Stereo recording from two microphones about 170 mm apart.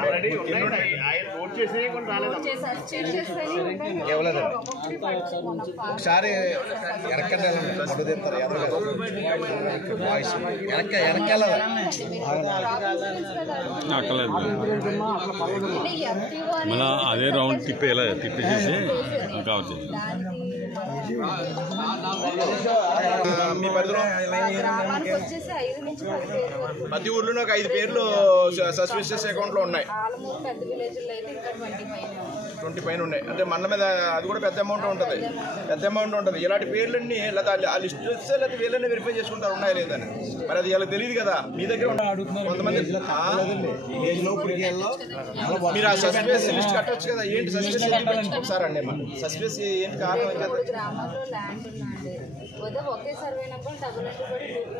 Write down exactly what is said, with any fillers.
ఒకసారి వెనక్కి ఫోటో తీస్తారు వాయిస్ వెనక్కి వెనక్కి వెళ్ళాలి మళ్ళీ అదే రౌండ్ తిప్పేలా తిప్పేసేసి కావచ్చు మీ పరిధిలో ప్రతి ఊర్లోనే ఒక ఐదు పేర్లు సస్పిషియస్ అకౌంట్ లో ఉన్నాయి ట్వంటీ పైన ఉన్నాయి అంటే మన మీద అది కూడా పెద్ద అమౌంట్ ఉంటుంది పెద్ద అమౌంట్ ఉంటుంది ఇలాంటి పేర్లన్నీ లేదా ఆ లిస్ట్ వస్తే లేదా పేర్లన్నీ వెరిఫై చేసుకుంటారు ఉన్నాయా లేదని మరి అది ఇలా తెలియదు కదా మీ దగ్గర కొంతమంది మీరు ఆ సస్పెన్స్ లిస్ట్ కట్టవచ్చు కదా ఏంటి సస్పెన్స్ ఒకసారి అండి సస్పెన్స్ ఏంటి కారణం ఒకే సర్వే నెంబర్ డబుల్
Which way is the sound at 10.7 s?
75° left (ahead or behind).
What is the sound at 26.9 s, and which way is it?
A man's voice, 15° right (ahead or behind).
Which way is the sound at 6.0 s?
60° left (ahead or behind).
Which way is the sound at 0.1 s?
25° right (ahead or behind).